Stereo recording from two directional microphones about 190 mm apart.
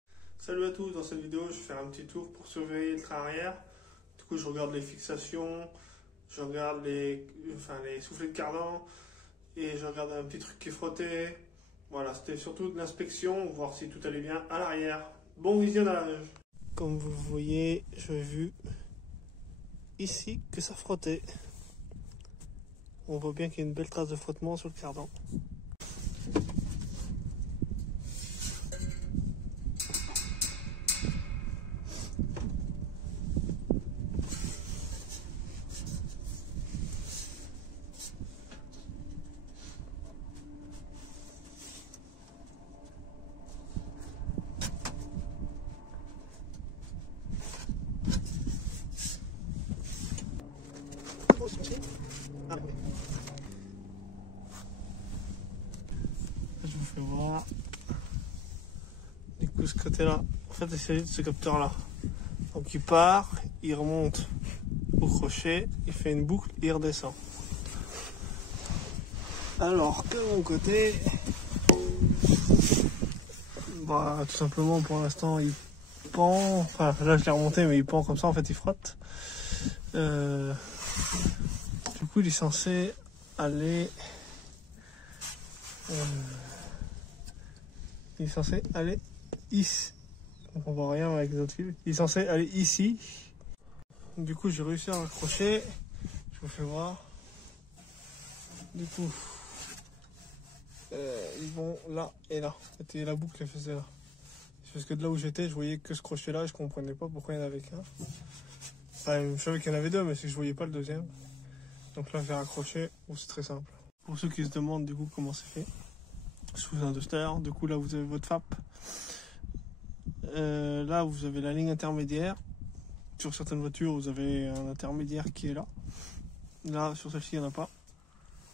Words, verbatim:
Salut à tous, dans cette vidéo je vais faire un petit tour pour surveiller le train arrière. Du coup je regarde les fixations, je regarde les, enfin, les soufflets de cardan et je regarde un petit truc qui frottait. Voilà, c'était surtout de l'inspection, voir si tout allait bien à l'arrière. Bon visionnage. Comme vous le voyez, j'ai vu ici que ça frottait. On voit bien qu'il y a une belle trace de frottement sur le cardan. Ah, oui. Je vous fais voir. Du coup, ce côté-là, en fait, il s'agit de ce capteur-là. Donc, il part, il remonte au crochet, il fait une boucle, il redescend. Alors, de mon côté, bah, tout simplement, pour l'instant, il pend. Enfin, là, je l'ai remonté, mais il pend comme ça, en fait, il frotte. Euh... Du coup, il est censé aller, euh, il est censé aller ici. Donc on voit rien avec les autres fils. Il est censé aller ici. Du coup, j'ai réussi à accrocher. Je vous fais voir. Du coup, euh, ils vont là et là. C'était la boucle qu'elle faisait là. Parce que de là où j'étais, je voyais que ce crochet-là. Je comprenais pas pourquoi il y en avait qu'un. Enfin, je savais qu'il y en avait deux, mais c'est que je voyais pas le deuxième. Donc là, je vais raccrocher, c'est très simple. Pour ceux qui se demandent du coup comment c'est fait, sous un duster, du coup là vous avez votre F A P. Euh, là vous avez la ligne intermédiaire. Sur certaines voitures, vous avez un intermédiaire qui est là. Là, sur celle-ci, il n'y en a pas.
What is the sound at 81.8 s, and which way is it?
Speech, 5° right (ahead or behind).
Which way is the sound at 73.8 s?
10° right (ahead or behind).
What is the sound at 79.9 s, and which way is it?
Speech, 5° right (ahead or behind).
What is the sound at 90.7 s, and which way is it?
Speech, 10° left (ahead or behind).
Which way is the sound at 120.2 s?
Centre (ahead or behind).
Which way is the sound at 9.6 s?
5° right (ahead or behind).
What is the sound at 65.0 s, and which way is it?
Speech, centre (ahead or behind).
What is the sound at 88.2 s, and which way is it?
Speech, 10° left (ahead or behind).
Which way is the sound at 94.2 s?
10° left (ahead or behind).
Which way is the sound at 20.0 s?
Centre (ahead or behind).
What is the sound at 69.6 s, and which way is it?
Speech, 20° right (ahead or behind).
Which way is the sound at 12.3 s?
10° right (ahead or behind).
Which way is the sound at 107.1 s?
10° left (ahead or behind).